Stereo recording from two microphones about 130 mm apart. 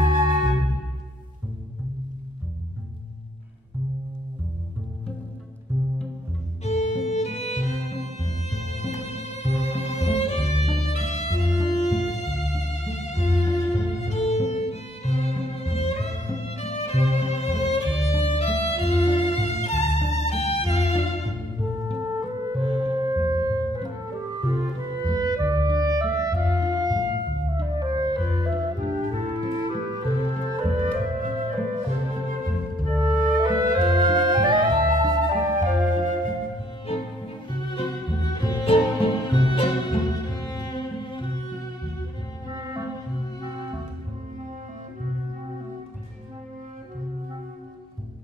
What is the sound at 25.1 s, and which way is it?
Clarinet, 30° right (ahead or behind).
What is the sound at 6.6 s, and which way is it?
Music, 60° left (ahead or behind).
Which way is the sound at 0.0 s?
40° right (ahead or behind).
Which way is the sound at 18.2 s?
55° left (ahead or behind).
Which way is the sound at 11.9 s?
60° left (ahead or behind).